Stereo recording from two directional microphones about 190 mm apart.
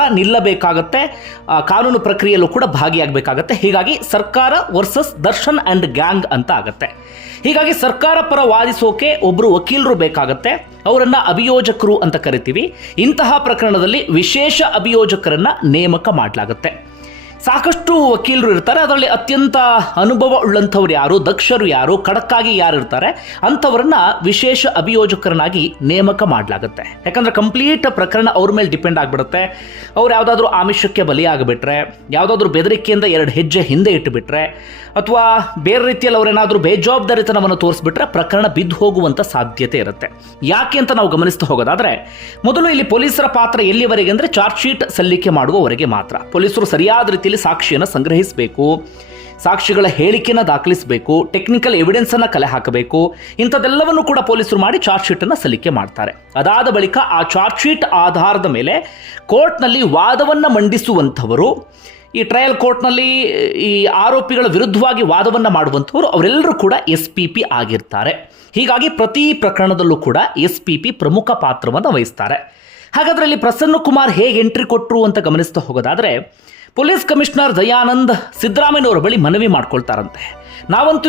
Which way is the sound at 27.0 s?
15° left (ahead or behind).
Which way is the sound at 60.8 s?
20° left (ahead or behind).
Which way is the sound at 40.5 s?
20° left (ahead or behind).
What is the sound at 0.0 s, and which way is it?
Speech, 30° left (ahead or behind).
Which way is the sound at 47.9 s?
20° left (ahead or behind).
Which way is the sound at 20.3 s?
25° left (ahead or behind).